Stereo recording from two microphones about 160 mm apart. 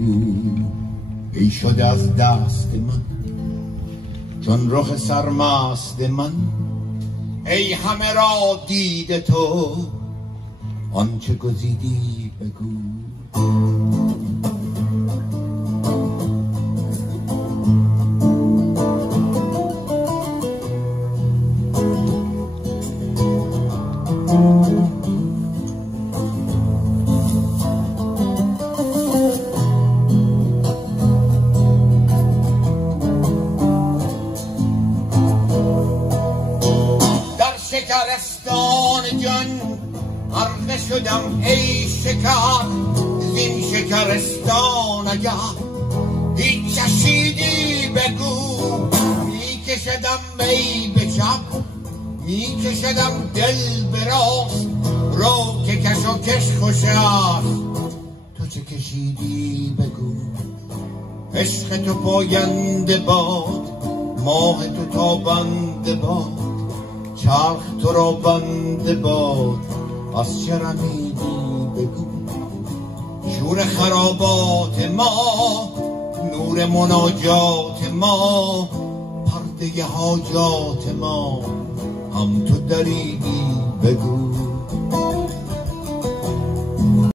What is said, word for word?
ای شده از دست من چون رخ سرمست من، ای همه را دیده تو آنچه گزیدی بگو. شکرستان جان غرقه شدم ای شکر، زین شکرستان اگر هیچ چشیدی بگو. می کشدم می به چپ، می کشدم دل به راست، رو که کش و کش خوش است، تو چه کشیدی بگو. عشق تو پاینده باد، ماه تو تابنده باد، چرخ تو را بنده باد، از چه رمیدی بگو. شور خرابات ما، نور مناجات ما، پرده حاجات ما، هم تو دریدی بگو.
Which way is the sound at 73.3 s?
20° left (ahead or behind).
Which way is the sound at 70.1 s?
20° left (ahead or behind).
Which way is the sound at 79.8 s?
20° left (ahead or behind).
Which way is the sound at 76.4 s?
20° left (ahead or behind).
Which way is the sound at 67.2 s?
20° left (ahead or behind).